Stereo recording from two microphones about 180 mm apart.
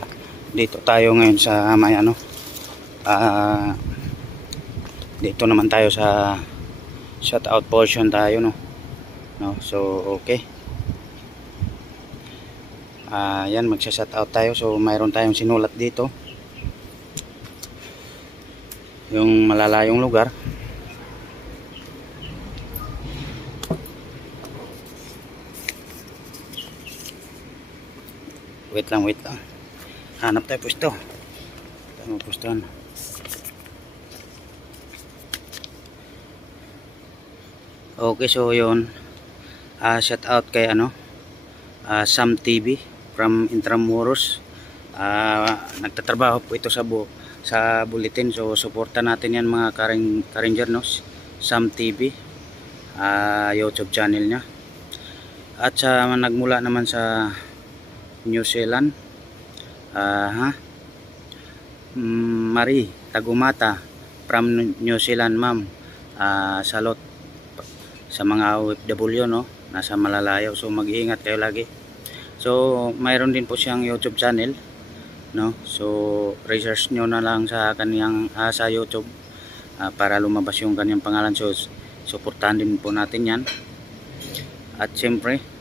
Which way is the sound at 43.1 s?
10° right (ahead or behind).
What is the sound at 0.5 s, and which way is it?
Speech, 10° right (ahead or behind).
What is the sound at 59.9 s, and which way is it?
Speech, 5° right (ahead or behind).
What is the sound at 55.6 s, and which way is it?
Speech, 5° right (ahead or behind).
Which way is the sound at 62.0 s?
5° right (ahead or behind).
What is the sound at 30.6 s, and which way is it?
Speech, 10° right (ahead or behind).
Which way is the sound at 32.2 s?
10° left (ahead or behind).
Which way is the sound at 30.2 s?
10° left (ahead or behind).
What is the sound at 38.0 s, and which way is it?
Speech, 5° right (ahead or behind).